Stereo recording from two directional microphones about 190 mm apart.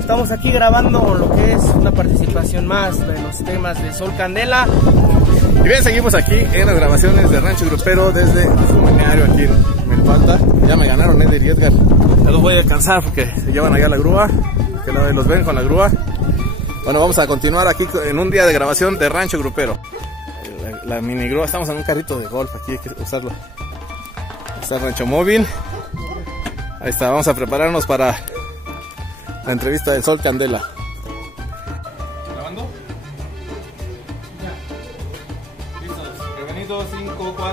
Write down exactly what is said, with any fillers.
Estamos aquí grabando lo que es una participación más de los temas de Sol Candela. Y bien, seguimos aquí en las grabaciones de Rancho Grupero desde un balneario aquí en Milpalta. Ya me ganaron Eder y Edgar. Ya los voy a alcanzar porque se llevan allá la grúa, que los ven con la grúa. Bueno, vamos a continuar aquí en un día de grabación de Rancho Grupero. La, la mini grúa, estamos en un carrito de golf, aquí hay que usarlo. Está el rancho móvil. Ahí está, vamos a prepararnos para la entrevista de Sol Candela. ¿Grabando? Ya. Listos, prevenidos, cinco, cuatro.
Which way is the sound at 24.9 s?
Centre (ahead or behind).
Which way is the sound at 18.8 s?
Centre (ahead or behind).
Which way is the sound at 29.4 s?
15° right (ahead or behind).